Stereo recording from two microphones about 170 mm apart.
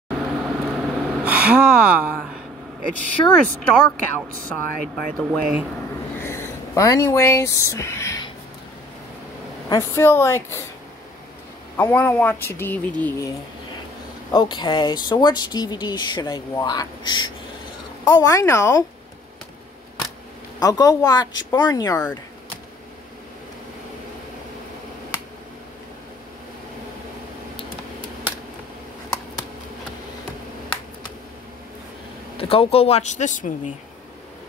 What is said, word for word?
Ha! It sure is dark outside, by the way. But anyways, I feel like I want to watch a D V D. Okay, so which D V D should I watch? Oh, I know. I'll go watch Barnyard. Go go watch this movie.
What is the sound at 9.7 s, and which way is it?
Speech, 15° left (ahead or behind).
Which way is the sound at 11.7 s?
10° left (ahead or behind).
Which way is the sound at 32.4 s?
35° left (ahead or behind).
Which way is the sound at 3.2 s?
20° left (ahead or behind).